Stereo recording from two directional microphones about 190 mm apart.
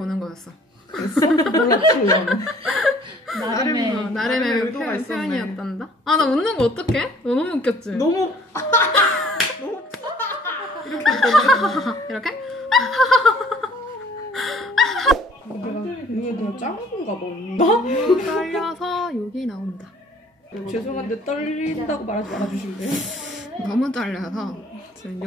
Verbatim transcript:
오는 거였어. 몰랐지. 나름의 나름의, 나름의 의도가 있었네. 표현이었단다. 아, 나 웃는 거 어떡해? 너 너무 웃겼지? 너무 너무 이렇게 이렇게? 이게 더 작은가 봐. 나? 떨려서 욕이 나온다. 죄송한데 떨린다고 말하지 말아주실래요? 너무 떨려서 지금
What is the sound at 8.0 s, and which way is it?
Speech, 20° left (ahead or behind).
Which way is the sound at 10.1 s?
10° left (ahead or behind).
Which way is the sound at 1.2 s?
20° left (ahead or behind).